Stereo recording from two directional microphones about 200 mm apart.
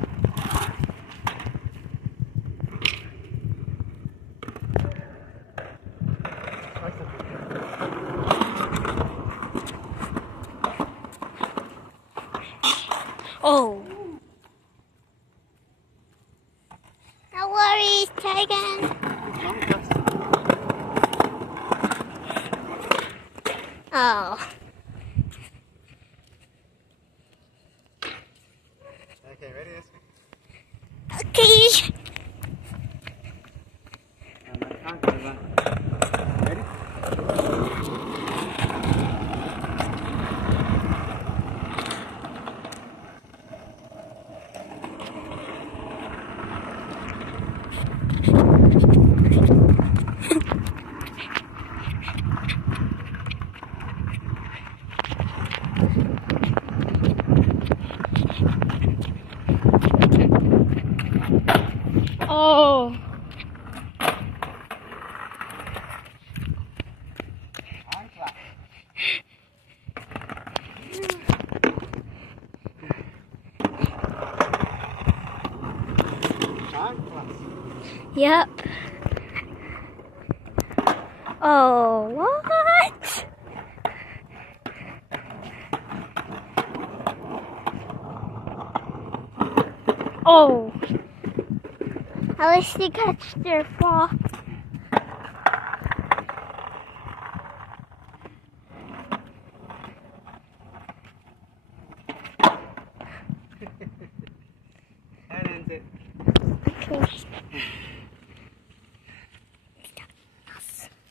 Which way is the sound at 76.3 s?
30° right (ahead or behind).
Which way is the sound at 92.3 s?
5° right (ahead or behind).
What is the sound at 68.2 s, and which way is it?
Speech, 25° right (ahead or behind).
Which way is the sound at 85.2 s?
40° right (ahead or behind).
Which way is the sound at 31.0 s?
5° left (ahead or behind).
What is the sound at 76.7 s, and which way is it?
Boat, 25° right (ahead or behind).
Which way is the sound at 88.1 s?
5° right (ahead or behind).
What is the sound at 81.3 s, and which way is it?
Speech, centre (ahead or behind).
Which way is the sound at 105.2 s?
30° right (ahead or behind).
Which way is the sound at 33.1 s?
5° left (ahead or behind).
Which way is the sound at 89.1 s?
35° right (ahead or behind).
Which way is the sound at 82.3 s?
15° right (ahead or behind).